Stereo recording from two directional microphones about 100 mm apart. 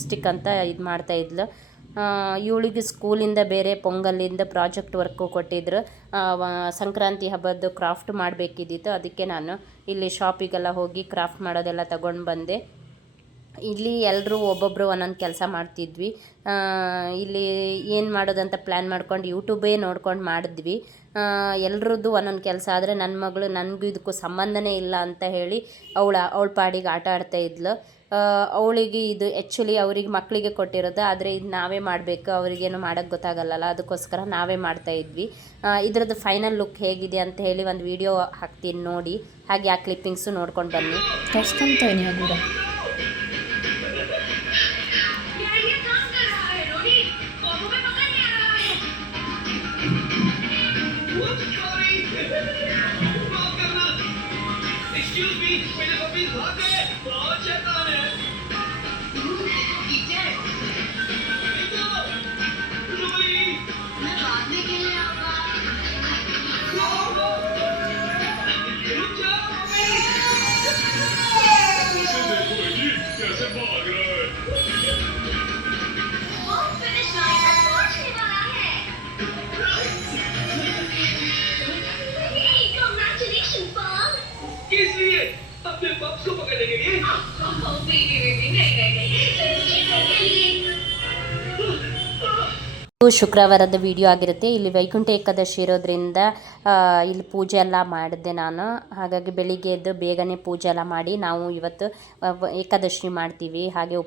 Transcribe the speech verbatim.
Stick ಅಂತ ಇದು ಮಾಡ್ತಾಯಿದ್ಲು. ಇವಳಿಗೆ ಸ್ಕೂಲಿಂದ ಬೇರೆ ಪೊಂಗಲಿಂದ ಪ್ರಾಜೆಕ್ಟ್ ವರ್ಕು ಕೊಟ್ಟಿದ್ರು. ಸಂಕ್ರಾಂತಿ ಹಬ್ಬದ್ದು ಕ್ರಾಫ್ಟ್ ಮಾಡಬೇಕಿದ್ದಿತ್ತು. ಅದಕ್ಕೆ ನಾನು ಇಲ್ಲಿ ಶಾಪಿಗೆಲ್ಲ ಹೋಗಿ ಕ್ರಾಫ್ಟ್ ಮಾಡೋದೆಲ್ಲ ತಗೊಂಡು ಬಂದೆ. ಇಲ್ಲಿ ಎಲ್ಲರೂ ಒಬ್ಬೊಬ್ಬರು ಒಂದೊಂದು ಕೆಲಸ ಮಾಡ್ತಿದ್ವಿ. ಇಲ್ಲಿ ಏನು ಮಾಡೋದಂತ ಪ್ಲ್ಯಾನ್ ಮಾಡ್ಕೊಂಡು ಯೂಟ್ಯೂಬೇ ನೋಡ್ಕೊಂಡು ಮಾಡಿದ್ವಿ. ಎಲ್ರದ್ದು ಒಂದೊಂದು ಕೆಲಸ. ಆದರೆ ನನ್ನ ಮಗಳು ನನಗೂ ಇದಕ್ಕೂ ಸಂಬಂಧನೇ ಇಲ್ಲ ಅಂತ ಹೇಳಿ ಅವಳ ಅವಳ ಪಾಡಿಗೆ ಆಟ ಆಡ್ತಾಯಿದ್ಲು. ಅವಳಿಗೆ ಇದು ಆ್ಯಕ್ಚುಲಿ ಅವ್ರಿಗೆ ಮಕ್ಕಳಿಗೆ ಕೊಟ್ಟಿರೋದು, ಆದರೆ ಇದು ನಾವೇ ಮಾಡಬೇಕು, ಅವರಿಗೇನು ಮಾಡೋಕ್ಕೆ ಗೊತ್ತಾಗಲ್ಲಲ್ಲ, ಅದಕ್ಕೋಸ್ಕರ ನಾವೇ ಮಾಡ್ತಾಯಿದ್ವಿ. ಇದರದ್ದು ಫೈನಲ್ ಲುಕ್ ಹೇಗಿದೆ ಅಂತ ಹೇಳಿ ಒಂದು ವಿಡಿಯೋ ಹಾಕ್ತೀನಿ ನೋಡಿ. ಹಾಗೆ ಆ ಕ್ಲಿಪ್ಪಿಂಗ್ಸು ನೋಡ್ಕೊಂಡು ಬನ್ನಿ. ಕಷ್ಟ ಅಂತ ಕೂಡ ಶುಕ್ರವಾರದ ವಿಡಿಯೋ ಆಗಿರುತ್ತೆ. ಇಲ್ಲಿ ವೈಕುಂಠ ಏಕಾದಶಿ ಇರೋದ್ರಿಂದ ಇಲ್ಲಿ ಪೂಜೆ ಎಲ್ಲ ಮಾಡಿದ್ದೆ ನಾನು. ಹಾಗಾಗಿ ಬೆಳಿಗ್ಗೆ ಎದ್ದು ಬೇಗನೆ ಪೂಜೆ ಎಲ್ಲ ಮಾಡಿ ನಾವು ಇವತ್ತು ಏಕಾದಶಿ ಮಾಡ್ತೀವಿ. ಹಾಗೆ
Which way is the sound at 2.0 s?
15° right (ahead or behind).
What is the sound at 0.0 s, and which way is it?
A woman's voice, 30° right (ahead or behind).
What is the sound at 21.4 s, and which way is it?
A woman's voice, 30° right (ahead or behind).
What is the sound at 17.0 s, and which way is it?
Mantra, 30° right (ahead or behind).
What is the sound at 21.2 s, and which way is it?
Speech, 10° right (ahead or behind).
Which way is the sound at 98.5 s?
20° right (ahead or behind).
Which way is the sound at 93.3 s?
45° right (ahead or behind).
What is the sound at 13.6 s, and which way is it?
A woman's voice, 30° right (ahead or behind).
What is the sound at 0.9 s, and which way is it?
Mantra, 30° right (ahead or behind).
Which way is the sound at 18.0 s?
25° right (ahead or behind).